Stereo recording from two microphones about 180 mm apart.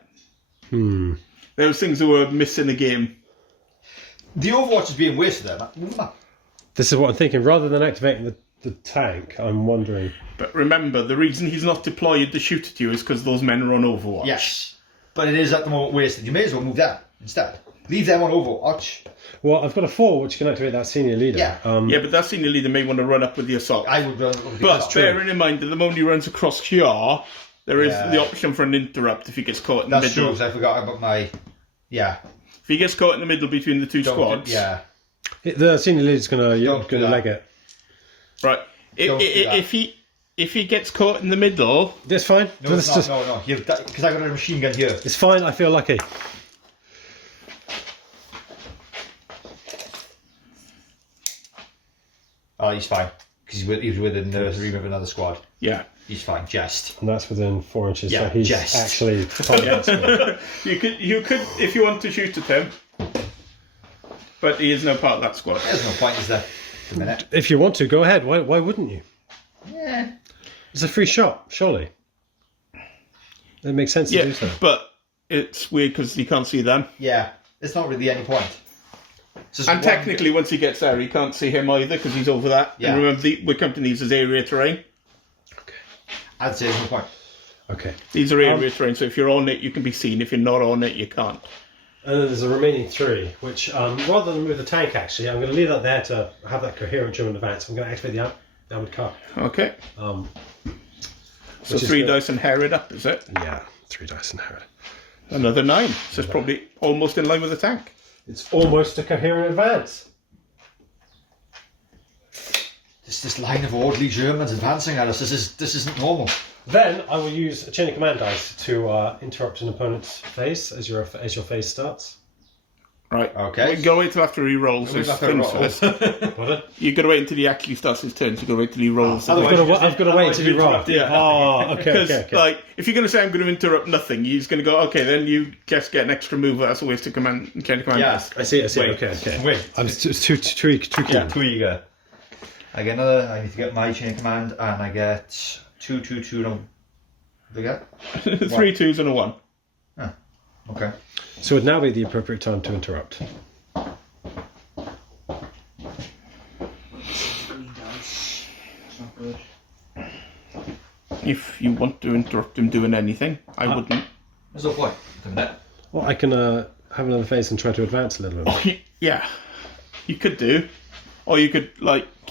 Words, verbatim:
Hmm. There was things that were missing the game. The Overwatch is being wasted there, Matt. This is what I'm thinking. Rather than activating the, the tank, I'm wondering. But remember, the reason he's not deployed to shoot at you is because those men are on Overwatch. Yes. But it is at the moment wasted. You may as well move that instead. Leave them on Overwatch. Well, I've got a four which can activate that senior leader. Yeah, um, yeah but that senior leader may want to run up with the assault. I would run up with the but assault. But bearing in mind that the moment he runs across here, there is yeah. the option for an interrupt if he gets caught in That's the middle. That's true, because I forgot about my... Yeah. If he gets caught in the middle between the two Don't squads... Do, yeah. The senior leader's going to leg it. Right. If, if, if he if he gets caught in the middle... That's fine. No, it's not, just... no, no. Because I've got a machine gun here. It's fine, I feel lucky. Oh, he's fine. Because he's, he's within the remit of another squad. Yeah. He's fine, just. And that's within four inches, yeah, so he's just. actually part of that squad. You could, you could, if you want to shoot at him, but he is no part of that squad. There's no point, is there? A minute. If you want to, go ahead. Why, why wouldn't you? Yeah. It's a free shot, surely. It makes sense yeah, to do so. But it's weird because you can't see them. Yeah, it's not really any point. And technically, bit. once he gets there, he can't see him either because he's over that. Yeah. And remember, the, we're counting these as area terrain. Okay. I'd say there's no point. Okay. These are area um, terrain, so if you're on it, you can be seen. If you're not on it, you can't. And then there's a remaining three, which um, rather than move the tank, actually, I'm going to leave that there to have that coherent German advance. I'm going to activate the armoured car. Okay. Um, so three dice and Herod up, is it? Yeah, three dice and Herod. Another nine. So it's probably almost in line with the tank. It's almost a coherent advance. This this line of orderly Germans advancing at us. This is this isn't normal. Then I will use a chain of command dice to uh, interrupt an opponent's phase as your as your phase starts. Right. Okay. You go wait until after he rolls his turns first. What? You've got to wait until he actually starts his turn. So you've got to wait until he rolls. Oh, I've, got to, I've got to wait until he rolls. Yeah. Oh, okay. Because okay, okay. like, if you're going to say I'm going to interrupt nothing, he's going to go, okay, then you just get an extra move. That's always to command chain of command. Yeah, dice. I see. I see. Wait. Okay. Okay. Wait. I'm too too too too yeah, too eager. I get another. I need to get my chain of command, and I get two, two, two. No. What do I get? Three twos and a one. Oh, okay. So it would now be the appropriate time to interrupt. If you want to interrupt him doing anything, I ah. wouldn't. There's no point. Well, I can uh, have another phase and try to advance a little bit. Oh, yeah, you could do. Or you could, like,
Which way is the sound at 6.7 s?
65° right (ahead or behind).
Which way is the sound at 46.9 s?
65° right (ahead or behind).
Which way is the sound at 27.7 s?
55° left (ahead or behind).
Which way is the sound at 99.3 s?
55° left (ahead or behind).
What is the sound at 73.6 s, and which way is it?
Speech, 65° right (ahead or behind).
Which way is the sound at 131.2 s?
50° right (ahead or behind).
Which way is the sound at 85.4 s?
65° right (ahead or behind).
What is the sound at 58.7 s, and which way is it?
Speech, 50° right (ahead or behind).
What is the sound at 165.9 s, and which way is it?
Speech, 75° right (ahead or behind).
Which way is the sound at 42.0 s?
65° right (ahead or behind).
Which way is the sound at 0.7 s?
70° right (ahead or behind).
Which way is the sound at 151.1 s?
70° right (ahead or behind).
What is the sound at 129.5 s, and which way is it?
A man's voice, 60° right (ahead or behind).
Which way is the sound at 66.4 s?
65° right (ahead or behind).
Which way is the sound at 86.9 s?
50° left (ahead or behind).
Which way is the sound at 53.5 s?
60° left (ahead or behind).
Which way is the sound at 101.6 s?
55° left (ahead or behind).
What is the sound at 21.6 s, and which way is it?
Speech, 70° right (ahead or behind).